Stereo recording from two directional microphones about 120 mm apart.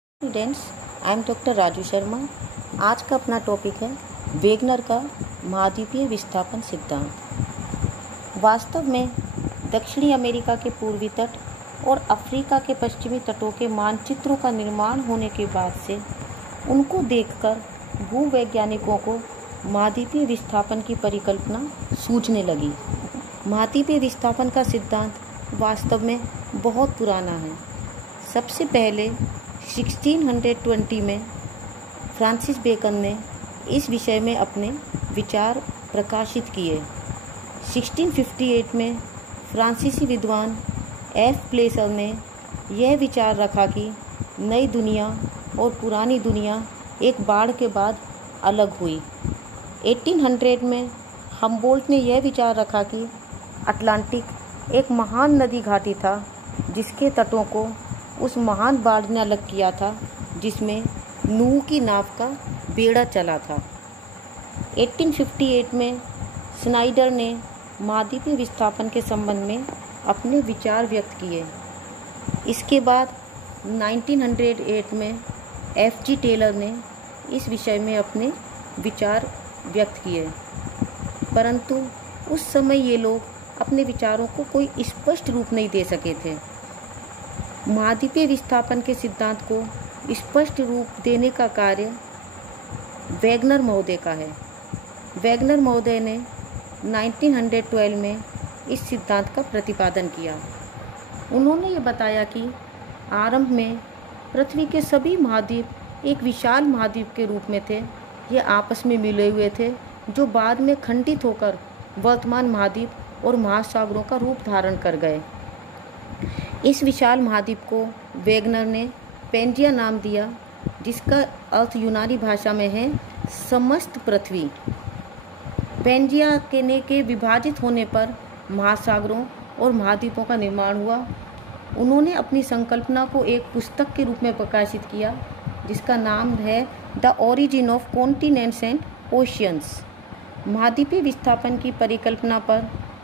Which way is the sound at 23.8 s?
80° right.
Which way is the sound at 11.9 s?
45° right (ahead or behind).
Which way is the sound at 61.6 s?
90° right.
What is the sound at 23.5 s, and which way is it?
Cricket, 75° right (ahead or behind).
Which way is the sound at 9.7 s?
55° right (ahead or behind).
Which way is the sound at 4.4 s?
40° right (ahead or behind).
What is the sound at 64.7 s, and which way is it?
Speech, 50° right (ahead or behind).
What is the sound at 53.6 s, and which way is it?
A woman's voice, 20° right (ahead or behind).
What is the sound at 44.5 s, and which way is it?
Speech, 70° right (ahead or behind).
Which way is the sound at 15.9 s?
65° right (ahead or behind).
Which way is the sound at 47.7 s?
45° right (ahead or behind).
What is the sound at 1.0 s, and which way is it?
Speech, 55° right (ahead or behind).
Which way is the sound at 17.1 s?
60° right (ahead or behind).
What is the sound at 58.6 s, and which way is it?
A woman's voice, 20° right (ahead or behind).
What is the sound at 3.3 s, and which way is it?
Speech, 25° right (ahead or behind).